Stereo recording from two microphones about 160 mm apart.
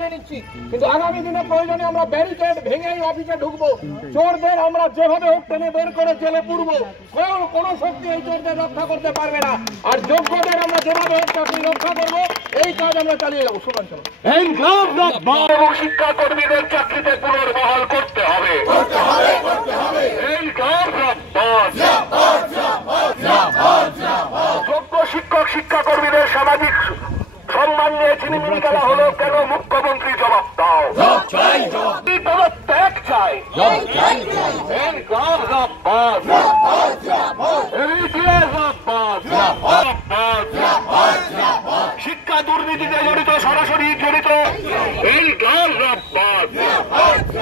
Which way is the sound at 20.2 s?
30° left (ahead or behind).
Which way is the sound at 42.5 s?
55° left (ahead or behind).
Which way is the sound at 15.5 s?
30° left (ahead or behind).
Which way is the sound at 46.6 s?
50° left (ahead or behind).